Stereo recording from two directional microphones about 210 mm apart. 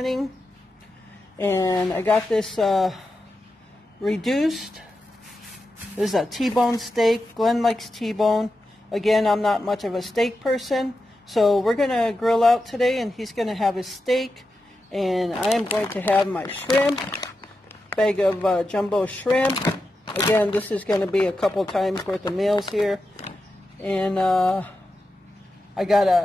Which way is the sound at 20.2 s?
10° left (ahead or behind).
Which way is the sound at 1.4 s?
15° left (ahead or behind).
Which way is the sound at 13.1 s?
Centre (ahead or behind).